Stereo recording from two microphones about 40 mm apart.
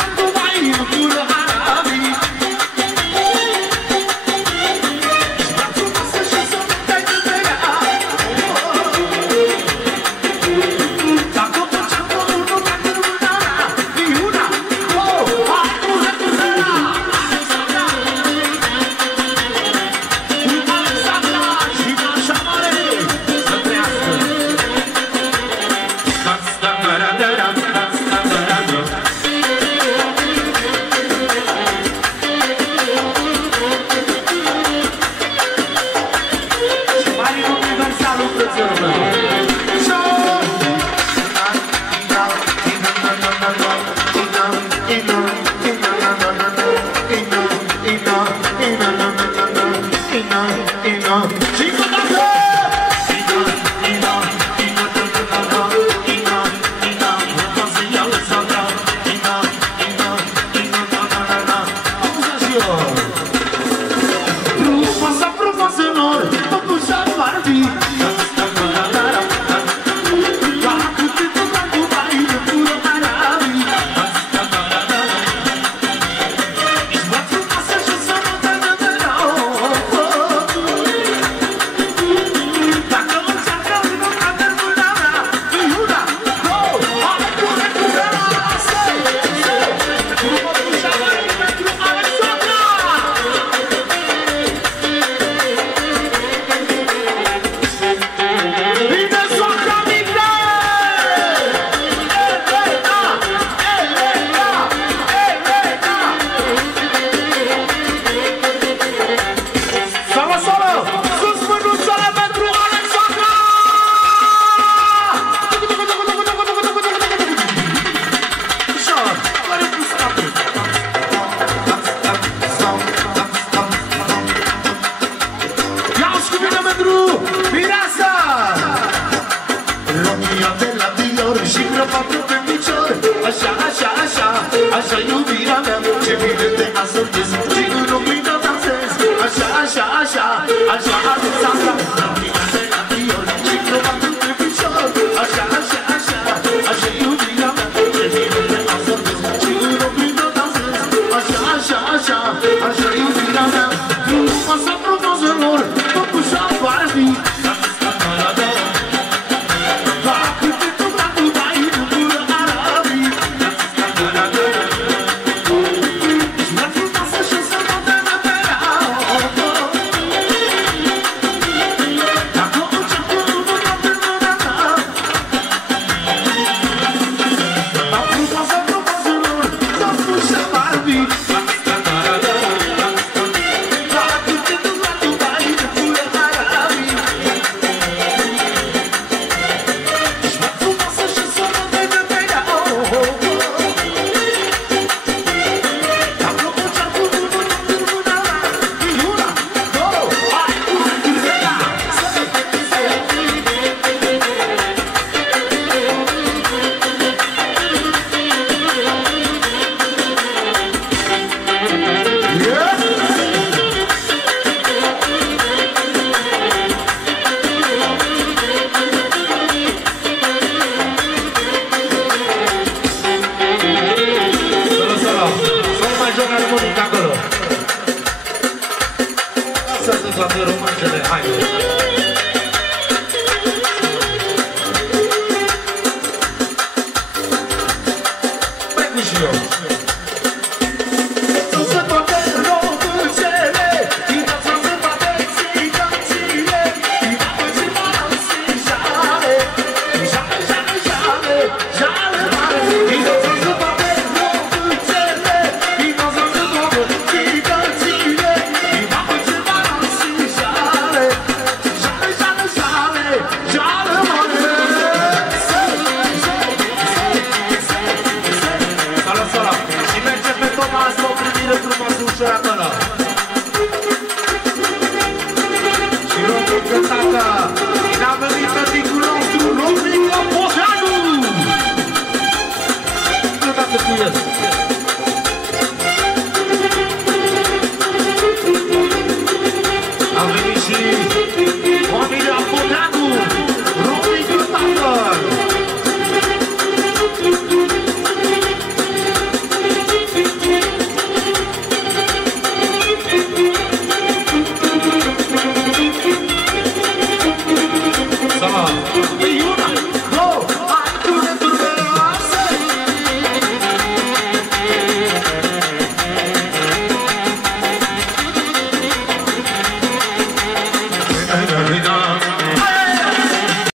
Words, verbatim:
toate romanțele, haide! Mai cu și eu! Sunt toate românțele, inațează toate țiganțile, inațează toate jale, jale, jale, jale, jale mare, inațează toate românțele, inațează toate țiganțile, inațează toate jale, jale, jale, jale, jale mare. Salut, salut! Și merge pe Tomas o primire frumoasă ușoară acolo. Și rogul cântată, inamelită ticul nostru, Rodrigo Bozeanu! Cântată cu el! Am venit și familia Bozeanu, Rodrigo Tatăl!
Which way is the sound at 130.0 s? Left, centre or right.
Centre.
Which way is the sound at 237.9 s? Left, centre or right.
Centre.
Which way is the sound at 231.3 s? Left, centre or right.
Centre.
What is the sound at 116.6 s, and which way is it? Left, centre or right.
Music, right.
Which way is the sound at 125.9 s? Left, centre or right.
Centre.